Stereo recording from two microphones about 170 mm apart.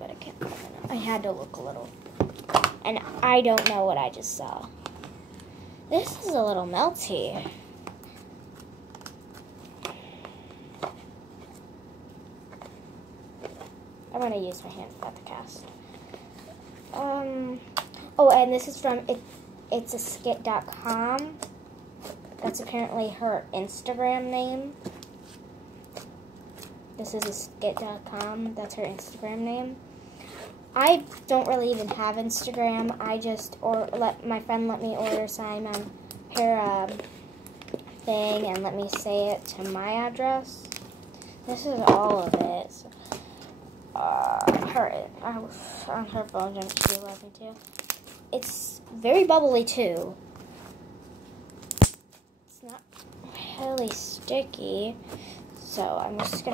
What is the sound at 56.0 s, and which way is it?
A woman's voice, 15° left (ahead or behind).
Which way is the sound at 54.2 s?
15° left (ahead or behind).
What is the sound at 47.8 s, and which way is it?
Crumpling, 15° right (ahead or behind).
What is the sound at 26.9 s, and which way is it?
A woman's voice, 15° left (ahead or behind).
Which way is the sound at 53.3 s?
15° left (ahead or behind).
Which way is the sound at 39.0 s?
15° left (ahead or behind).